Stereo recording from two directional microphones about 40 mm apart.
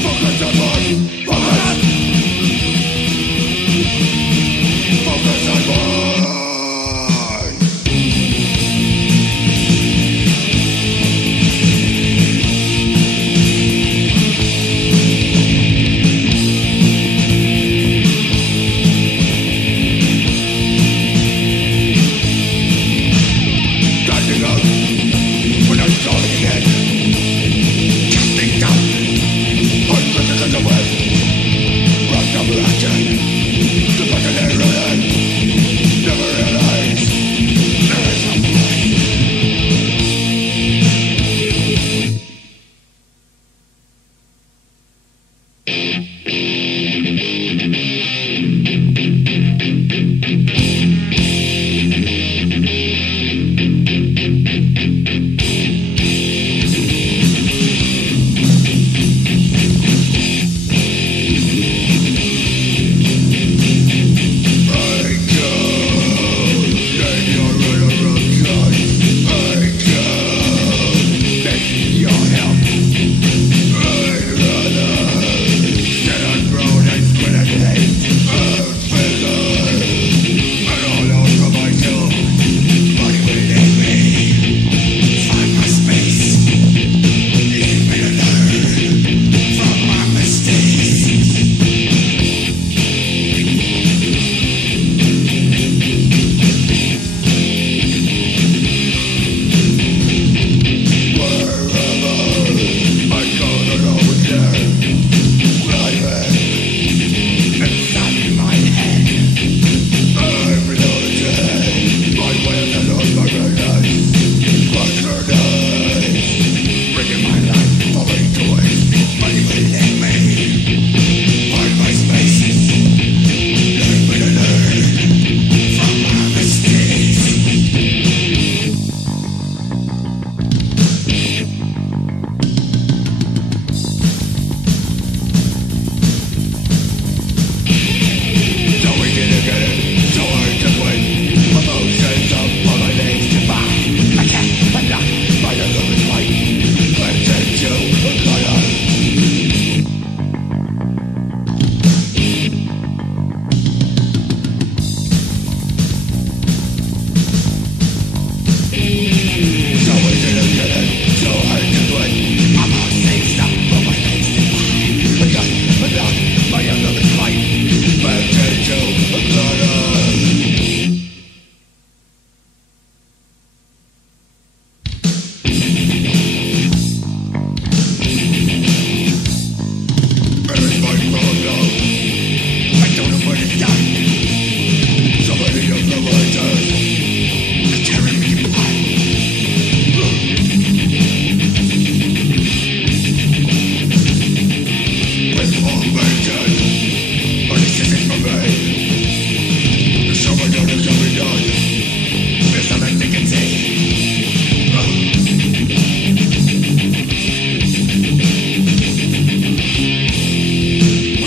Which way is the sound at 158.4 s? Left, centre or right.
Left.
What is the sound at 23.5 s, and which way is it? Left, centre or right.
Music, left.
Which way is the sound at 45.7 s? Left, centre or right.
Left.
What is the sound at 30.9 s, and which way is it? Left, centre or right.
Music, left.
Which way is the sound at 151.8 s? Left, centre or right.
Left.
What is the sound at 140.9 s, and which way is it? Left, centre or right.
Music, left.